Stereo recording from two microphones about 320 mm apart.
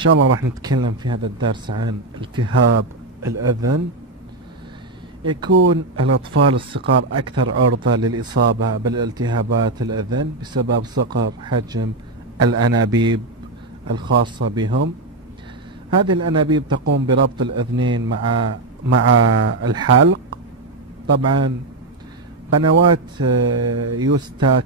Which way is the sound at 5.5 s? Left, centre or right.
Right.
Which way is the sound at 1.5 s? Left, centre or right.
Centre.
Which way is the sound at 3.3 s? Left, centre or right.
Right.